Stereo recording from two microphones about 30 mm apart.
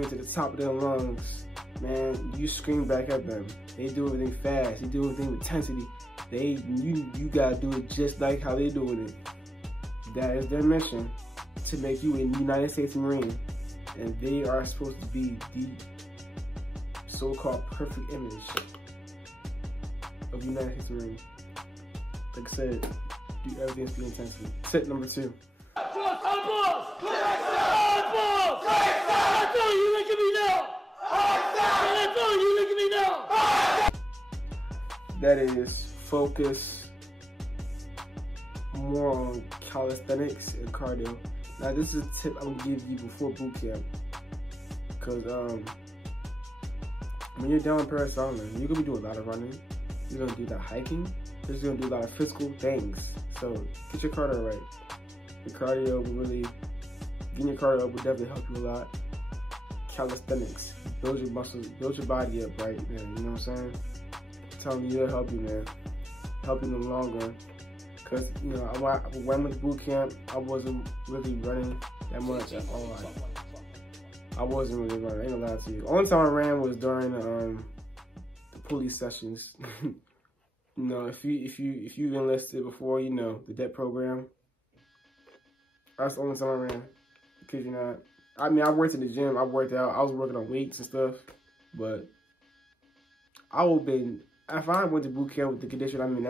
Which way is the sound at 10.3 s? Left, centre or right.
Left.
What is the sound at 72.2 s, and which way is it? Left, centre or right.
Speech, centre.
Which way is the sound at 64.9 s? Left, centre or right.
Centre.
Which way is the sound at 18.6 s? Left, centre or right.
Left.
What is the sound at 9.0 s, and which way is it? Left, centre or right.
Music, centre.